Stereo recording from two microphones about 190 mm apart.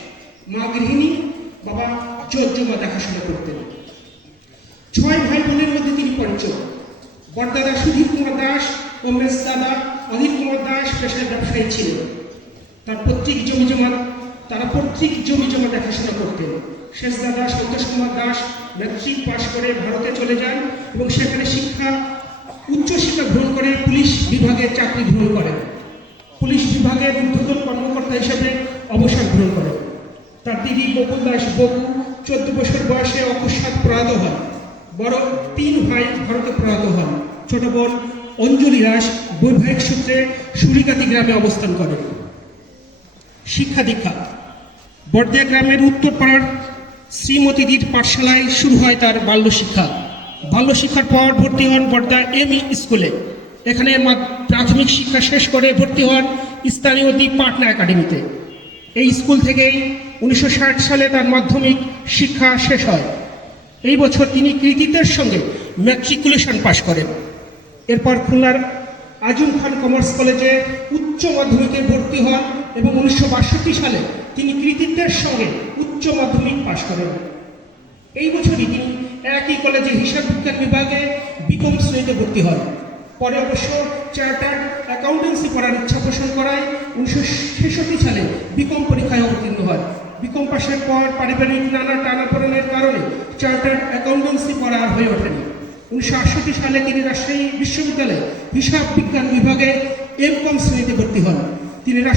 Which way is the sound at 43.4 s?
40° left (ahead or behind).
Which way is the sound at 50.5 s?
35° left (ahead or behind).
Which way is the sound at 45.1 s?
40° left (ahead or behind).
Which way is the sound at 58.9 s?
20° left (ahead or behind).